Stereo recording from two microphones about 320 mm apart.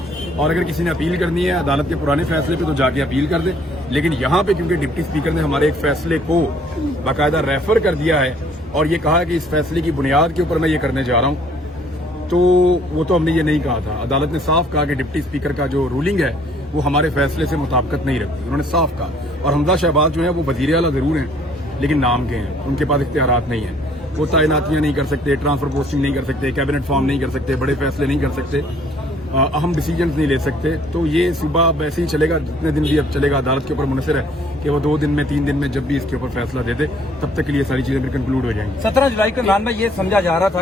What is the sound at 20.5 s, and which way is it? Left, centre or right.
A man's voice, centre.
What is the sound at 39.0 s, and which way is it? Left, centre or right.
A man's voice, centre.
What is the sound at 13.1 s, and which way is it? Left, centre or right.
Speech, centre.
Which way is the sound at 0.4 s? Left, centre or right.
Centre.